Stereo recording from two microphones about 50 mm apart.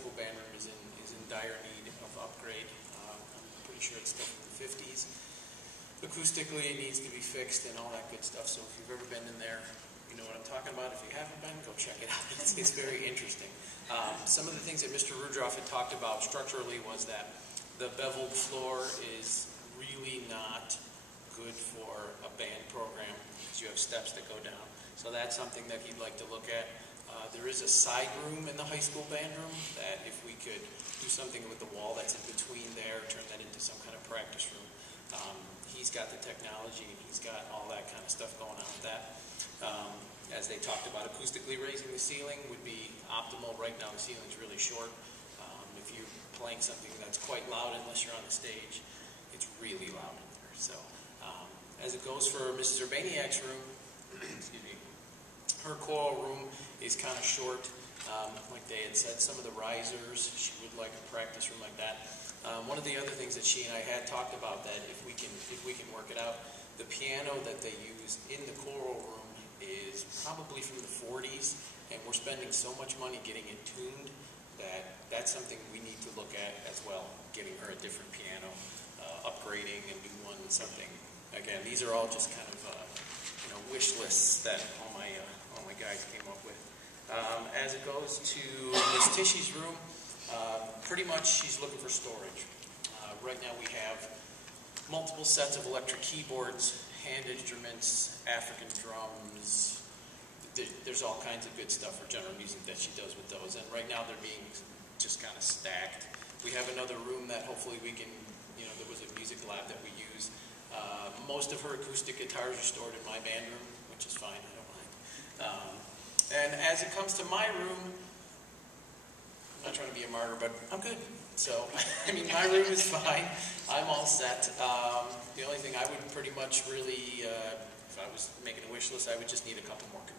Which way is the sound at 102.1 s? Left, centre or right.
Right.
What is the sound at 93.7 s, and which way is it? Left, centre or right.
Speech, centre.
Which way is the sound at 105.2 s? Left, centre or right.
Right.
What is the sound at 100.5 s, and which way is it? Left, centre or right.
A man's voice, right.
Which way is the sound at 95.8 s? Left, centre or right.
Right.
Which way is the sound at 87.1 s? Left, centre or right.
Right.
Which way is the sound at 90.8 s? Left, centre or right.
Right.